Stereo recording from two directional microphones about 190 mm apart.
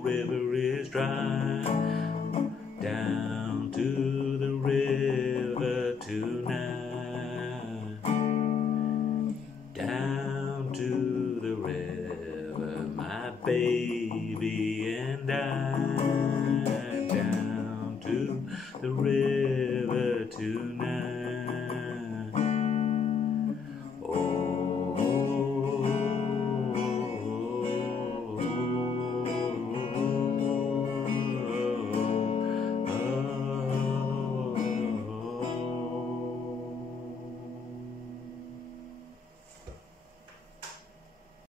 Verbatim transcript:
river is dry. Down to the river tonight. Down to the river, my baby and I. Down to the river tonight. Oh, oh, oh, oh.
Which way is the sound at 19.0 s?
Centre (ahead or behind).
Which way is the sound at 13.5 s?
5° left (ahead or behind).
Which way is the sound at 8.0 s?
35° left (ahead or behind).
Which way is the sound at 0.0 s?
Centre (ahead or behind).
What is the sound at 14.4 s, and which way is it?
Mantra, centre (ahead or behind).